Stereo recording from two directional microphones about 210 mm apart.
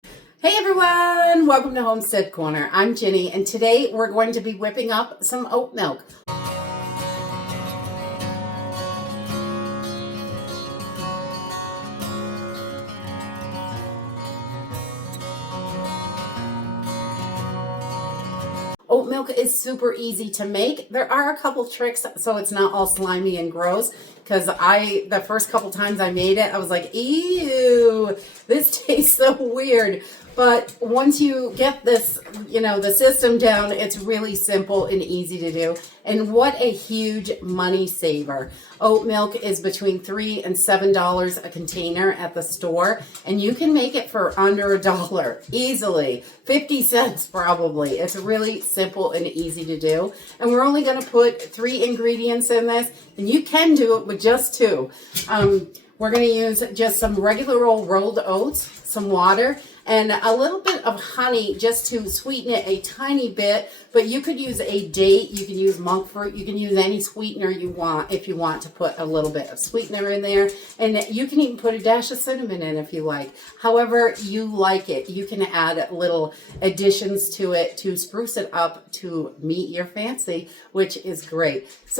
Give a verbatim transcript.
Hey everyone, welcome to Homestead Corner. I'm Ginny, and today we're going to be whipping up some oat milk. Oat milk is super easy to make. There are a couple tricks so it's not all slimy and gross, because I, the first couple times I made it, I was like, ew, this tastes so weird. But once you get this, you know, the system down, it's really simple and easy to do. And what a huge money saver. Oat milk is between three and seven dollars a container at the store, and you can make it for under a dollar easily, fifty cents probably. It's really simple and easy to do. And we're only going to put three ingredients in this, and you can do it with just two. Um, we're going to use just some regular old rolled oats, some water, and a little bit of honey just to sweeten it a tiny bit. But you could use a date, you can use monk fruit, you can use any sweetener you want if you want to put a little bit of sweetener in there. And you can even put a dash of cinnamon in if you like. However you like it, you can add little additions to it to spruce it up to meet your fancy, which is great. So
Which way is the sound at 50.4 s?
15° left (ahead or behind).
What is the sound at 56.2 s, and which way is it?
Speech, 20° left (ahead or behind).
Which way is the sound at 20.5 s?
15° left (ahead or behind).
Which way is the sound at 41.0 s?
15° left (ahead or behind).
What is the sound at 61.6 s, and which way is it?
A woman's voice, 20° left (ahead or behind).